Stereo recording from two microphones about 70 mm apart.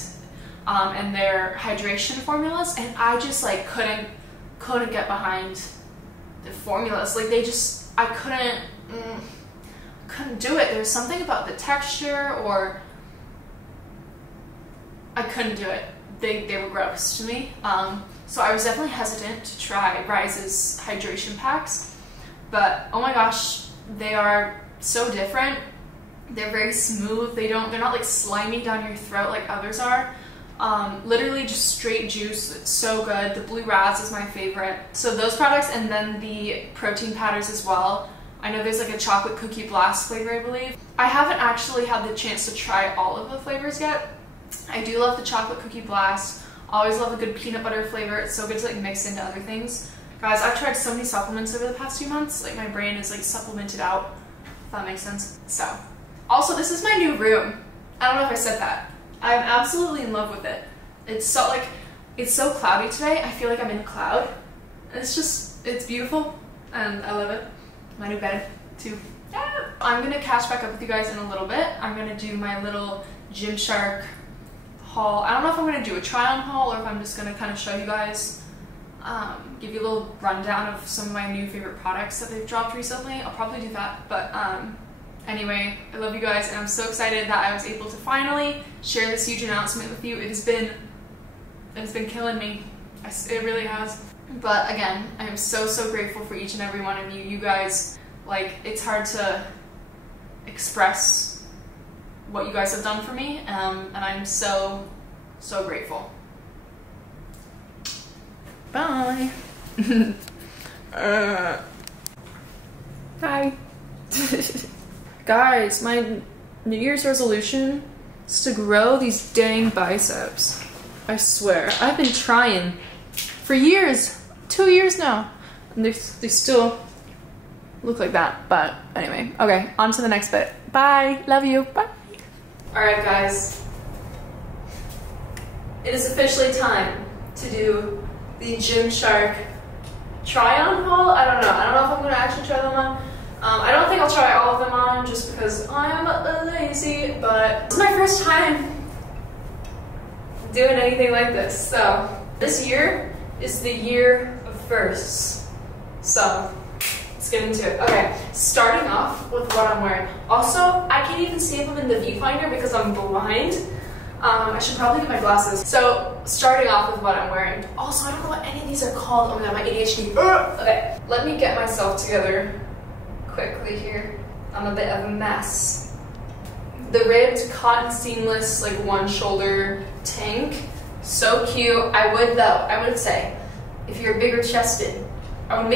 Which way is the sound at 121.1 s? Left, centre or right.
Centre.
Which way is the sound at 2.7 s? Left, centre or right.
Centre.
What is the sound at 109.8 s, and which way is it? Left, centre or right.
A woman's voice, centre.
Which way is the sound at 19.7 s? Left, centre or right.
Centre.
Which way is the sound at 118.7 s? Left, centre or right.
Centre.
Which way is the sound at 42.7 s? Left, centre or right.
Centre.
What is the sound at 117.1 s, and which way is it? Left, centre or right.
Speech, centre.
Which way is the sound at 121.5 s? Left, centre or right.
Centre.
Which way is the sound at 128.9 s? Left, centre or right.
Right.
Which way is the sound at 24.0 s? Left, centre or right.
Centre.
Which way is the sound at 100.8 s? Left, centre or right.
Centre.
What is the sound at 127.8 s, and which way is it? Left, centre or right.
Speech, centre.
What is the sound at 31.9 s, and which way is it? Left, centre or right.
A woman's voice, centre.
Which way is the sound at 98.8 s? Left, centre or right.
Centre.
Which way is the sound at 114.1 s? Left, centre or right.
Right.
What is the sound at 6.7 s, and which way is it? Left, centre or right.
A woman's voice, centre.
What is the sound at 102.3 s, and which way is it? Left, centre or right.
A woman's voice, centre.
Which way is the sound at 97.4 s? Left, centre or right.
Centre.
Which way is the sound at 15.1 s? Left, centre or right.
Centre.